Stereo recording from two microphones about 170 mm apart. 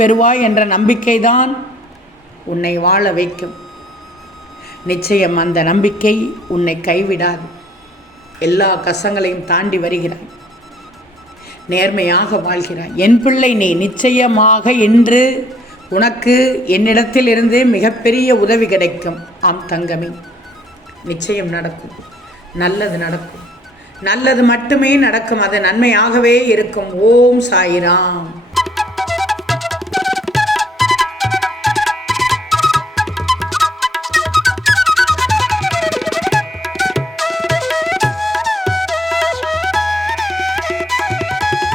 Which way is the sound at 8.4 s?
75° left (ahead or behind).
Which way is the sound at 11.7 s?
70° left (ahead or behind).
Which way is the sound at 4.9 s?
65° left (ahead or behind).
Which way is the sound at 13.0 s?
50° left (ahead or behind).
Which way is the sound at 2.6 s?
65° left (ahead or behind).